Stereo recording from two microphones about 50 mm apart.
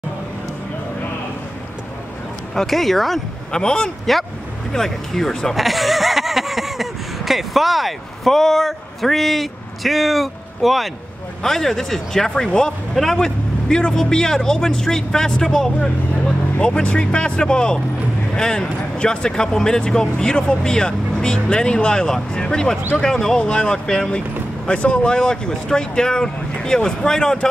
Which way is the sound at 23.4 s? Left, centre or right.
Left.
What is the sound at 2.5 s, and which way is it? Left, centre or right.
Speech, centre.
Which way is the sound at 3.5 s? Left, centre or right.
Centre.